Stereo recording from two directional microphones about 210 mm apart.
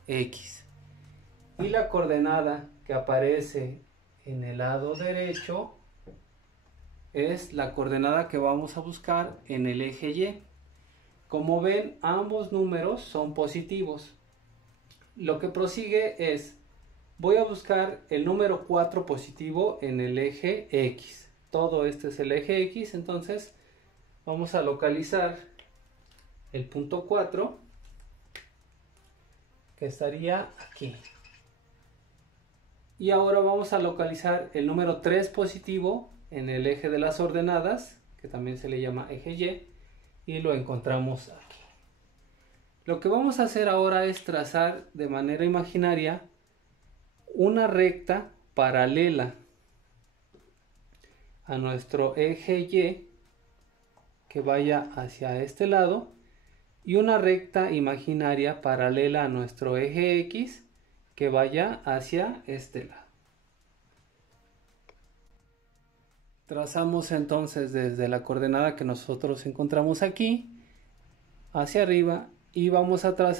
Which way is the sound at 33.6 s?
50° right (ahead or behind).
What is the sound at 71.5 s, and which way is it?
Speech, 45° right (ahead or behind).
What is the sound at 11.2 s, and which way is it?
Speech, 50° right (ahead or behind).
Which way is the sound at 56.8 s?
50° right (ahead or behind).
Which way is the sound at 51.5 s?
50° right (ahead or behind).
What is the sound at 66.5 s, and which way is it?
Speech, 40° right (ahead or behind).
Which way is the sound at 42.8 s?
50° right (ahead or behind).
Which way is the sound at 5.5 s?
40° right (ahead or behind).